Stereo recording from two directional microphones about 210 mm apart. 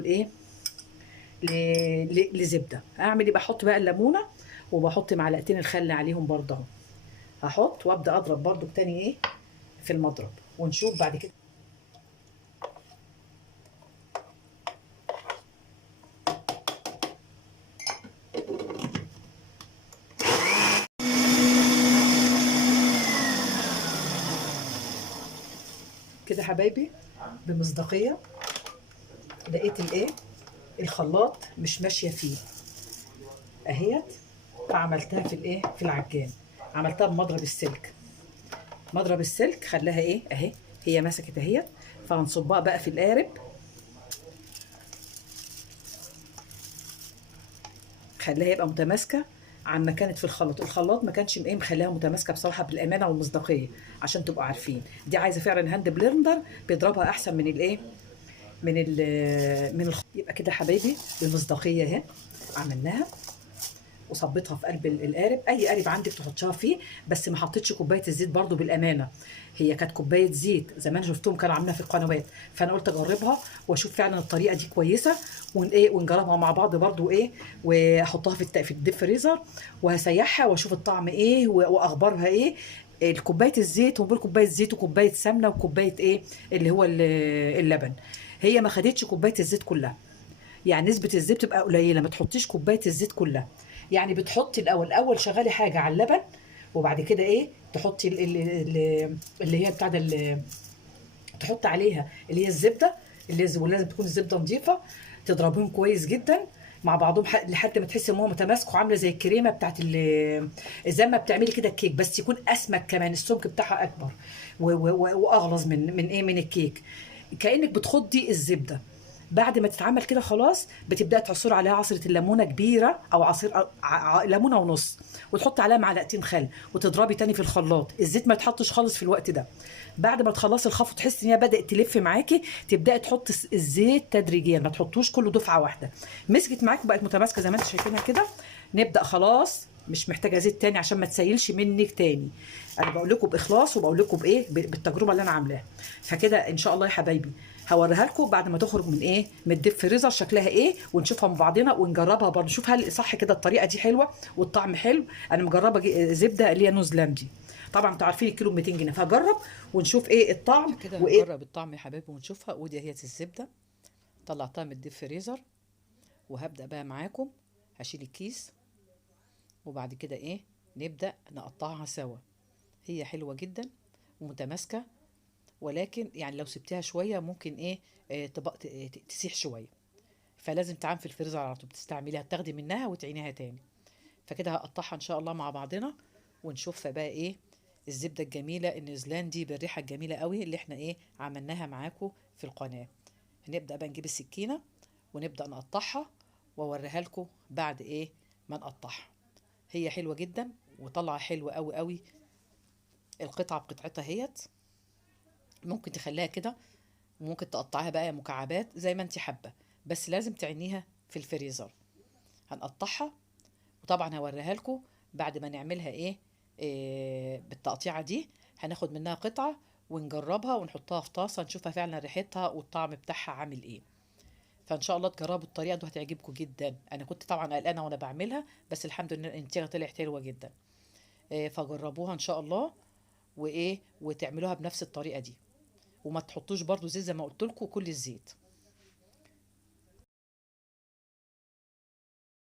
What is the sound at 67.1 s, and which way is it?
Speech, 55° left (ahead or behind).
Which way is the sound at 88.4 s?
55° left (ahead or behind).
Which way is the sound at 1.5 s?
45° left (ahead or behind).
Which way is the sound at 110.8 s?
50° left (ahead or behind).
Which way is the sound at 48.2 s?
55° left (ahead or behind).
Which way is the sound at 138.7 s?
55° left (ahead or behind).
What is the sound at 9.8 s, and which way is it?
Speech, 50° left (ahead or behind).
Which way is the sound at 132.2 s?
60° left (ahead or behind).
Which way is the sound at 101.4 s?
45° left (ahead or behind).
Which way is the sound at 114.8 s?
50° left (ahead or behind).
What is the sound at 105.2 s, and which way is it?
Speech, 45° left (ahead or behind).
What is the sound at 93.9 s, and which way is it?
Speech, 40° left (ahead or behind).